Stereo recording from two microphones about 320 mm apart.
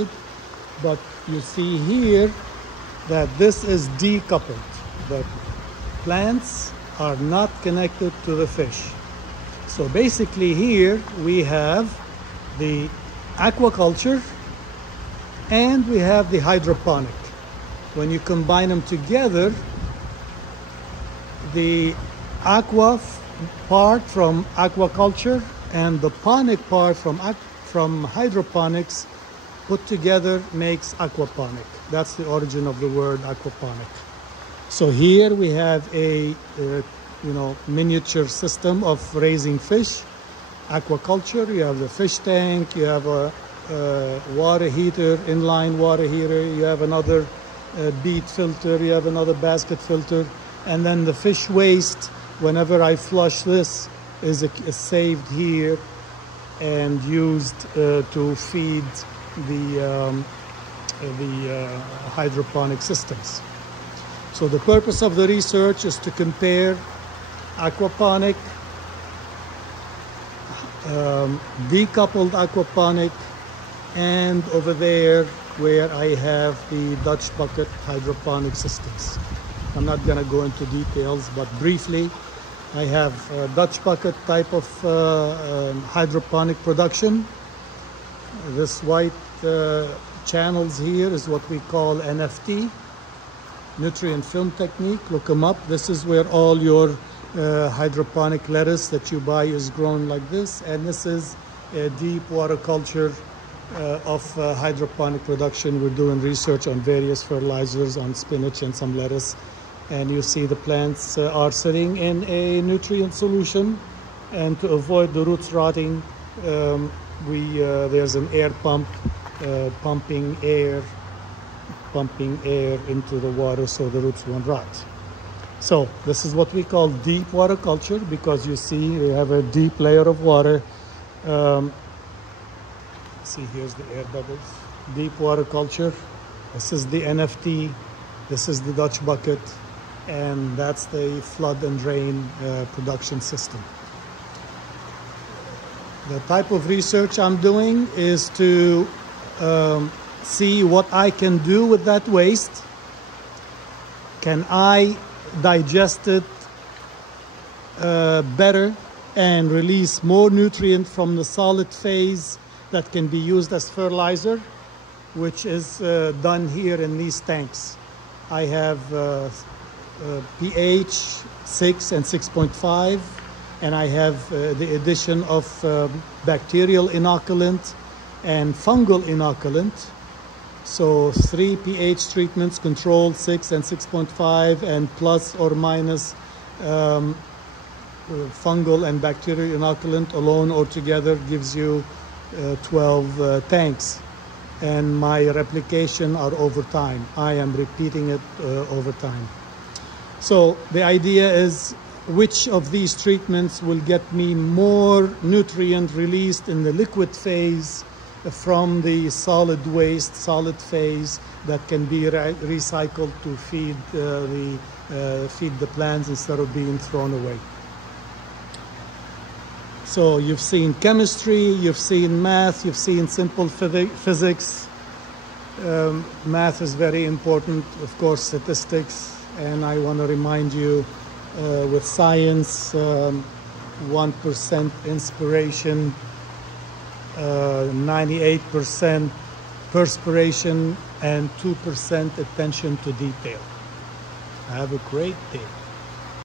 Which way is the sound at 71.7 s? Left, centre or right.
Centre.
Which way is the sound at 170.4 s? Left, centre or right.
Centre.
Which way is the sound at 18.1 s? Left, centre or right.
Centre.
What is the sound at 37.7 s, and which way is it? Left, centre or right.
Speech, centre.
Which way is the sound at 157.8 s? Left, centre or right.
Centre.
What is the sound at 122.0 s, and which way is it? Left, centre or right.
Speech, centre.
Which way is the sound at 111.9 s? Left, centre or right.
Centre.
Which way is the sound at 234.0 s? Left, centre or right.
Centre.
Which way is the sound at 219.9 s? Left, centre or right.
Centre.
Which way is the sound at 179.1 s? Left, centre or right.
Centre.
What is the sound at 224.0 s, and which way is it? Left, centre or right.
Speech, centre.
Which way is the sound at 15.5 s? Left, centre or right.
Centre.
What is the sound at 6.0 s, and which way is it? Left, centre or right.
Speech, centre.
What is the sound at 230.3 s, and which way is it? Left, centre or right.
Speech, centre.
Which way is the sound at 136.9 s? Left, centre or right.
Centre.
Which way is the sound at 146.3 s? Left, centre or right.
Centre.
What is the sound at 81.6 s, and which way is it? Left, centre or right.
Speech, centre.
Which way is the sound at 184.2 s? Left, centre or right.
Centre.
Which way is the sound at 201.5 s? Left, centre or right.
Centre.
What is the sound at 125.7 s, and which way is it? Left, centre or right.
Speech, centre.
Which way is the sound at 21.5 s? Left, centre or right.
Centre.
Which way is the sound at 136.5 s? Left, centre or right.
Centre.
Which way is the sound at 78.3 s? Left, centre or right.
Centre.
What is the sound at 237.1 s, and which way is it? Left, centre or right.
Speech, centre.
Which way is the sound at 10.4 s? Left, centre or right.
Centre.